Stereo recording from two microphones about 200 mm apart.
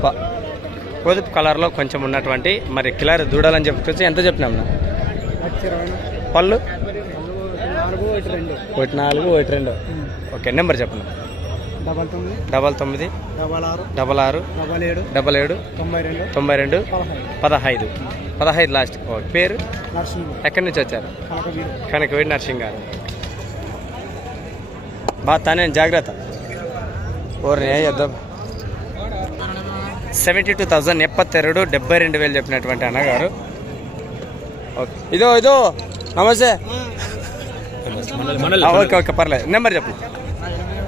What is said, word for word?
కోదుపు కలర్లో కొంచెం ఉన్నటువంటి మరి కిలారి దూడాలని చెప్పుకొచ్చి ఎంత చెప్పినాం పళ్ళు ఒకటి నాలుగు ఒకటి రెండు ఓకే నెంబర్ చెప్పండి డబల్ తొమ్మిది డబల్ తొమ్మిది డబల్ ఆరు డబల్ ఆరు డబల్ ఏడు డబల్ ఏడు తొంభై రెండు తొంభై రెండు పదహైదు పదహైదు లాస్ట్ ఓకే పేరు ఎక్కడి నుంచి వచ్చారు కనకవీడి నర్సింగ్ గారు బాగా తానే జాగ్రత్త ఓర్ని చేద్దాం సెవెంటీ టూ థౌజండ్ ఎప్పత్తెరడు డెబ్బై రెండు వేలు చెప్పినటువంటి అన్నగారు ఓకే ఇదో ఇదో నమస్తే ఓకే ఓకే పర్లేదు నెంబర్ చెప్పు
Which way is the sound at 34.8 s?
20° left (ahead or behind).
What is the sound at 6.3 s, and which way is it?
A man's voice, 15° left (ahead or behind).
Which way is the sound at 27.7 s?
15° left (ahead or behind).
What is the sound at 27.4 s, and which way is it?
Speech, 5° right (ahead or behind).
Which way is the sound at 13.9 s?
Centre (ahead or behind).